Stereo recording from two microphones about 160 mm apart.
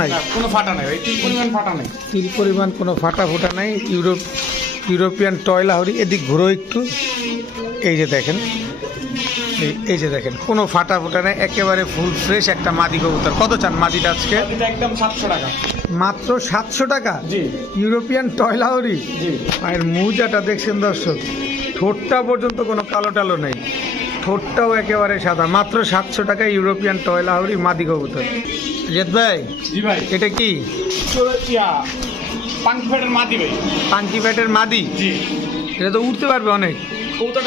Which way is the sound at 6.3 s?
10° left (ahead or behind).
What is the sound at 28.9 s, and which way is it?
Speech, 25° left (ahead or behind).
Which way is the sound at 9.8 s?
5° right (ahead or behind).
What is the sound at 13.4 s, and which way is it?
A man's voice, centre (ahead or behind).